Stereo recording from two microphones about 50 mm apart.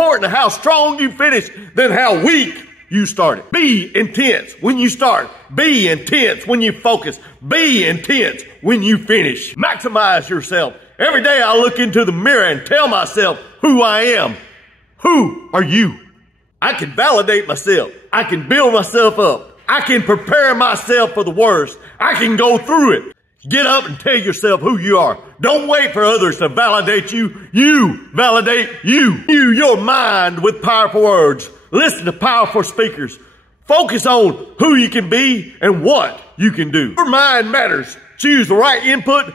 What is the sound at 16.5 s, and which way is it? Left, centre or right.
A man's voice, left.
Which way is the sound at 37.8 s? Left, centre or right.
Left.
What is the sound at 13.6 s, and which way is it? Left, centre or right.
A man's voice, left.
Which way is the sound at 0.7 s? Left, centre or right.
Left.